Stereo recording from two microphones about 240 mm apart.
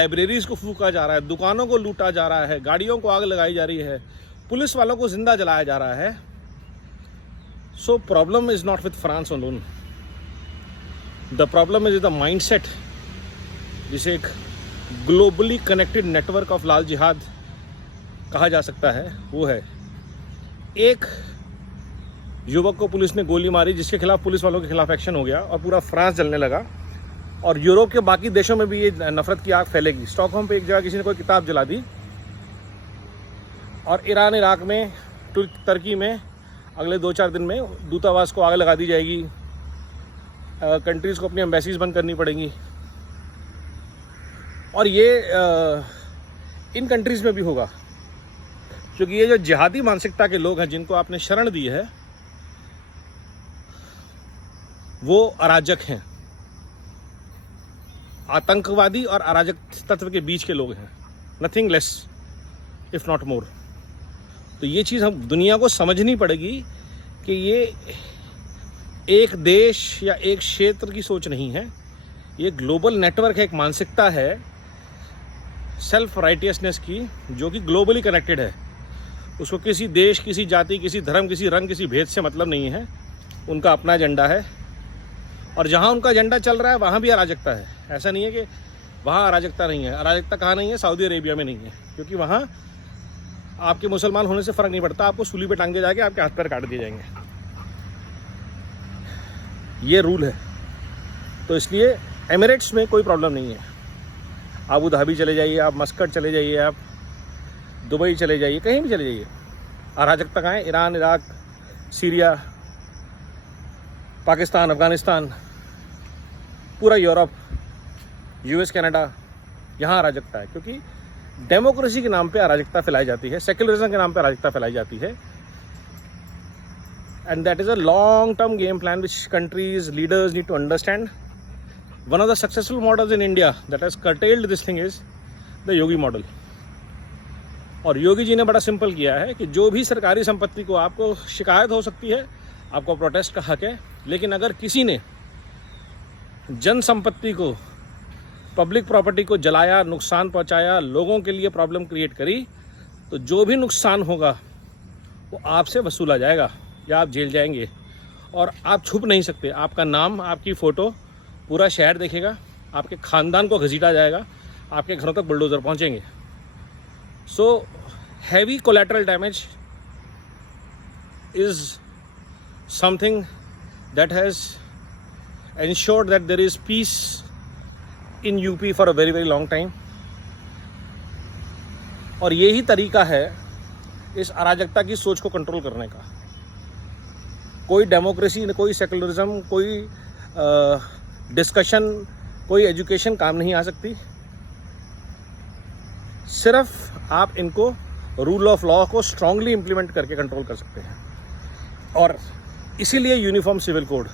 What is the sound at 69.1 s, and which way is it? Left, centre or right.
Speech, left.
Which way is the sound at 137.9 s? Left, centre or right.
Left.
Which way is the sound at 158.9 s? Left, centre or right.
Left.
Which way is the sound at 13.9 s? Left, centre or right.
Left.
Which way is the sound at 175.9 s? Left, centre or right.
Left.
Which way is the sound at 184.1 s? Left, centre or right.
Centre.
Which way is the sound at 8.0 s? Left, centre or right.
Left.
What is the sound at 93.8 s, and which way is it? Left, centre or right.
Speech, left.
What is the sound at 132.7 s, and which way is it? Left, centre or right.
Speech, left.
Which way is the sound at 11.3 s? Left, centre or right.
Left.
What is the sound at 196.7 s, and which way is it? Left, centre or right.
Speech, centre.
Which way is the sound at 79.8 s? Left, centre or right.
Left.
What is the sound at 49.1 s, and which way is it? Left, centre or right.
Speech, centre.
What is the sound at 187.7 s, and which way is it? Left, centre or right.
Speech, right.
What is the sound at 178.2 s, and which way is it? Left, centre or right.
Speech, centre.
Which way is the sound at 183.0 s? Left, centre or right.
Right.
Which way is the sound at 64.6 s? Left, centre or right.
Left.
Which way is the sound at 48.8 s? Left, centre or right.
Centre.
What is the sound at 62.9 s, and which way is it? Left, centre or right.
Speech, left.